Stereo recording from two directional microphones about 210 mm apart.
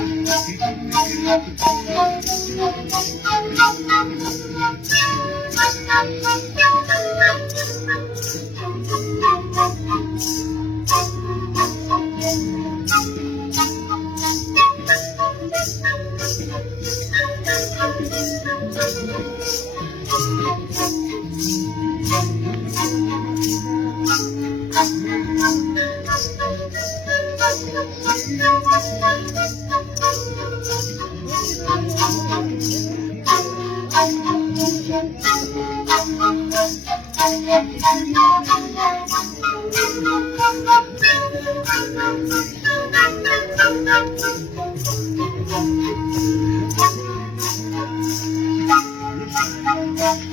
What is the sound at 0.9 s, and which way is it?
Music, 5° right (ahead or behind).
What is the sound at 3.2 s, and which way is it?
Music, centre (ahead or behind).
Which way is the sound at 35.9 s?
Centre (ahead or behind).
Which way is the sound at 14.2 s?
15° right (ahead or behind).